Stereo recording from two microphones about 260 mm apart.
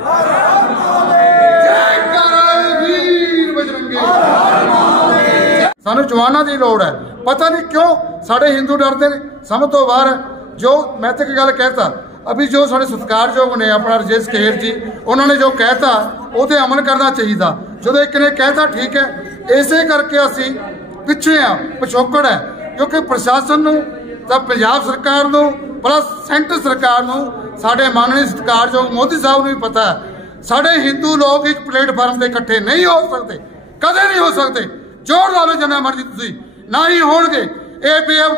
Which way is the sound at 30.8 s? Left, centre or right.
Right.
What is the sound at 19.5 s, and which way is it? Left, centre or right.
A man's voice, centre.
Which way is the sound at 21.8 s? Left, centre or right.
Centre.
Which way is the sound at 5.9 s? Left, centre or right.
Centre.